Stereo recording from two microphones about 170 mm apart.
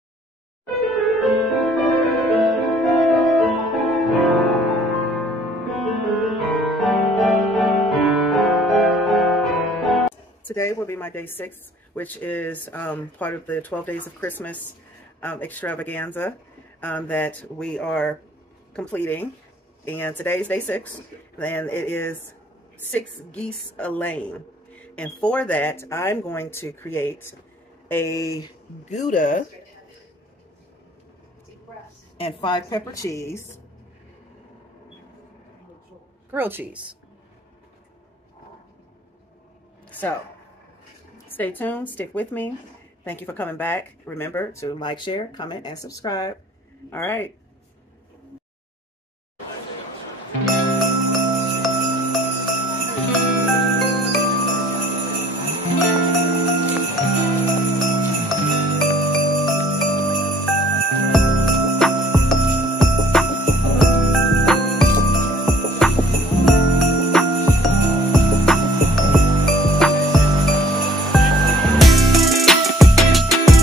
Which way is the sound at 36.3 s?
10° right (ahead or behind).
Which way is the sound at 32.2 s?
30° left (ahead or behind).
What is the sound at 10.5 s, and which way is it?
A woman's voice, 15° left (ahead or behind).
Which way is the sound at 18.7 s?
5° left (ahead or behind).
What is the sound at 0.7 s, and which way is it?
Music, centre (ahead or behind).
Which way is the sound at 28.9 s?
45° left (ahead or behind).